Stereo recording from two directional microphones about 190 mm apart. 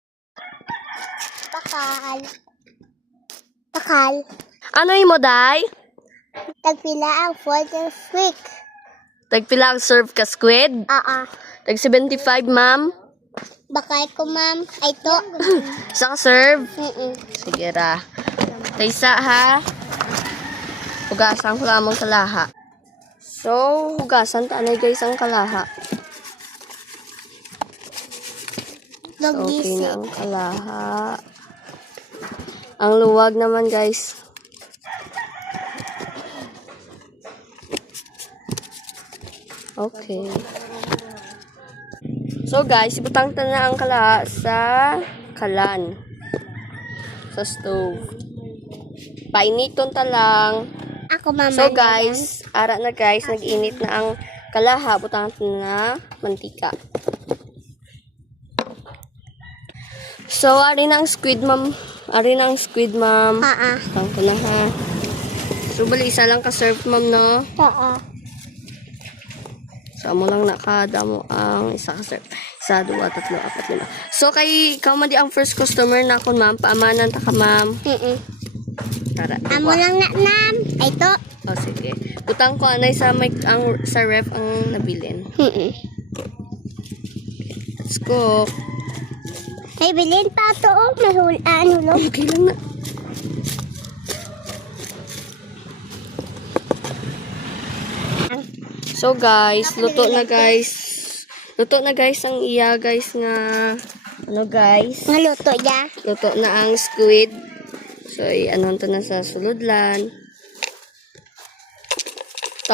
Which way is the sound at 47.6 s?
20° left (ahead or behind).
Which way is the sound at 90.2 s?
65° right (ahead or behind).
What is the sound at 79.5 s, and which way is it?
A child's voice, 55° right (ahead or behind).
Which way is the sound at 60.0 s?
20° left (ahead or behind).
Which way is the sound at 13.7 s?
25° left (ahead or behind).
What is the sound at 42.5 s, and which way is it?
Speech, 25° left (ahead or behind).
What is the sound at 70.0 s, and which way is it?
A woman's voice, 55° left (ahead or behind).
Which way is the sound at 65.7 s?
50° left (ahead or behind).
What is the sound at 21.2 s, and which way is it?
A woman's voice, 15° left (ahead or behind).